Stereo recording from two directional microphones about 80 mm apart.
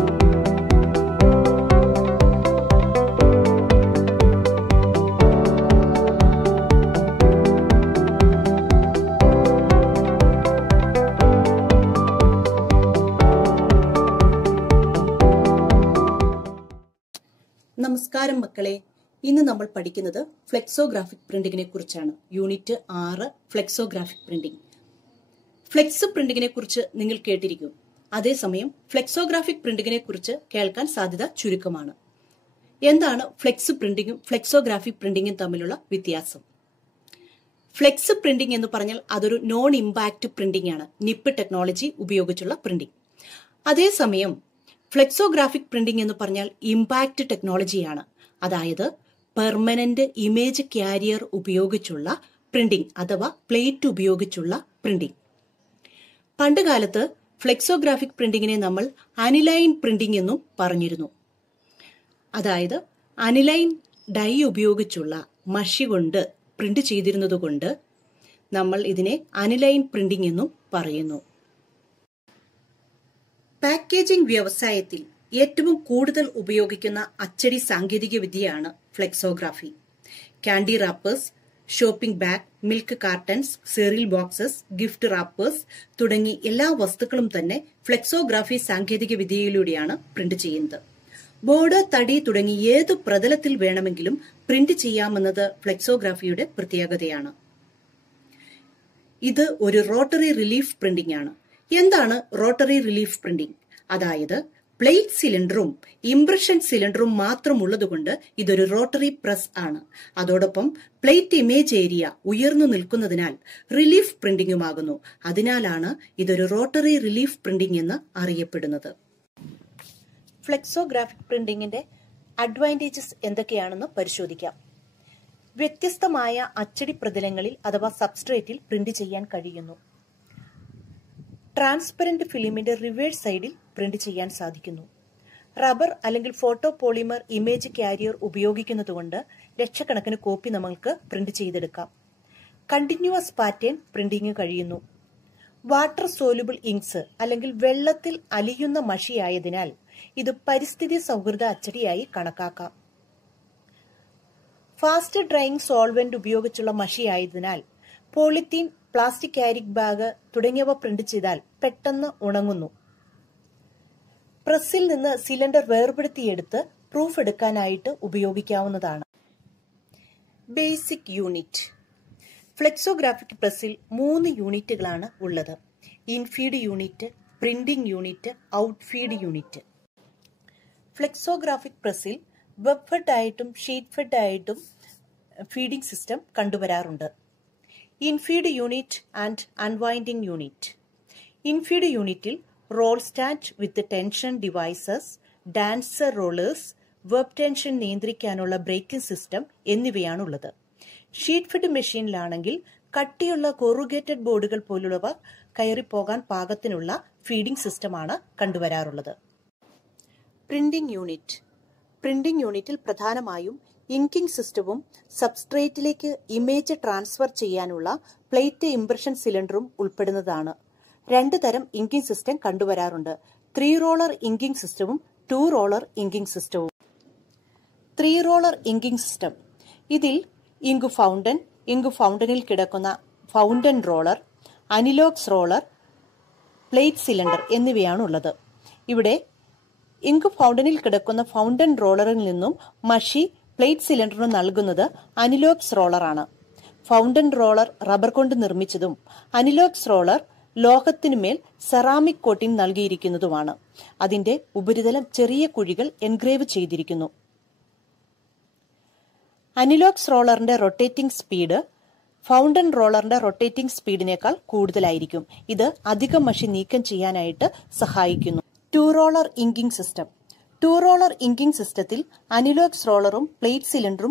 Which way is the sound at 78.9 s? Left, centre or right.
Left.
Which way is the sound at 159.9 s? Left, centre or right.
Left.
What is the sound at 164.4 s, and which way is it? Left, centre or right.
A woman's voice, left.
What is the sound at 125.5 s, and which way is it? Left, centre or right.
A woman's voice, left.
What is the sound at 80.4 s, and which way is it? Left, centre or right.
Speech, left.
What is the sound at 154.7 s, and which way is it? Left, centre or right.
A woman's voice, left.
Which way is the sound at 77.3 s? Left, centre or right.
Left.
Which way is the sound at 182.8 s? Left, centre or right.
Left.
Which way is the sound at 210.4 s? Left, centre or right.
Centre.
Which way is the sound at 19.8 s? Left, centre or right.
Left.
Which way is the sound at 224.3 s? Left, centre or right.
Left.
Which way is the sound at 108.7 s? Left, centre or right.
Left.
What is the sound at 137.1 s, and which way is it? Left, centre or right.
A woman's voice, left.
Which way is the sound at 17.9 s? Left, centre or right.
Centre.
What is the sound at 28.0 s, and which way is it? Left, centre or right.
A woman's voice, centre.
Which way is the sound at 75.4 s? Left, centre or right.
Left.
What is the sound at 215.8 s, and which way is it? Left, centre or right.
A woman's voice, right.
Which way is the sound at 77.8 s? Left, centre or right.
Left.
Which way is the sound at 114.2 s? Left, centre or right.
Left.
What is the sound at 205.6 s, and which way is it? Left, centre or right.
Speech, left.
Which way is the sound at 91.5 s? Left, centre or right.
Left.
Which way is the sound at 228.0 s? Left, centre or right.
Left.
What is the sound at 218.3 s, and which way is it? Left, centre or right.
A woman's voice, left.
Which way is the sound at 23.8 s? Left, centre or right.
Left.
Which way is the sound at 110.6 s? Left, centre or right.
Left.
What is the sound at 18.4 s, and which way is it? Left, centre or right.
Speech, centre.